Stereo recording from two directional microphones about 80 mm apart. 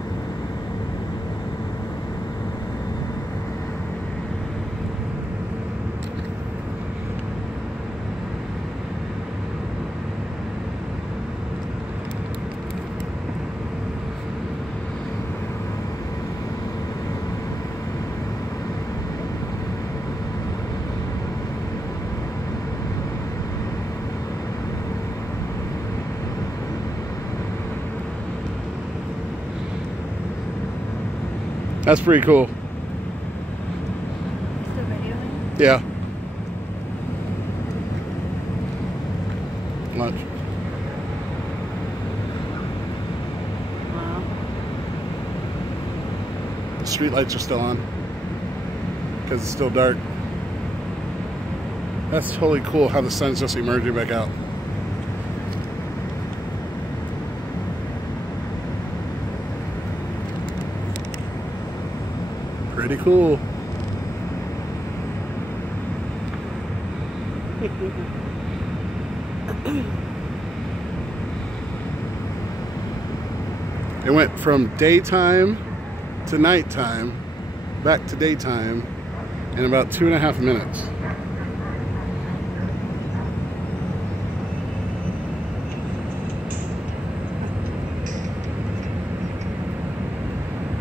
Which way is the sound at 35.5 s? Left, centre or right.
Centre.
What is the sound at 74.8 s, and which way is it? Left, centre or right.
Speech, right.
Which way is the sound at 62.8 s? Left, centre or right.
Right.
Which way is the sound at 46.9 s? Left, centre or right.
Right.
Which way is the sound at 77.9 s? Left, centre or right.
Right.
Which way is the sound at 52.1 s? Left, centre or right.
Centre.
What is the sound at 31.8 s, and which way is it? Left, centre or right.
Speech, centre.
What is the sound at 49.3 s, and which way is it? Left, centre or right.
Speech, right.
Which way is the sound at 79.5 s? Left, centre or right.
Right.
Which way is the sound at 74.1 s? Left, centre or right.
Right.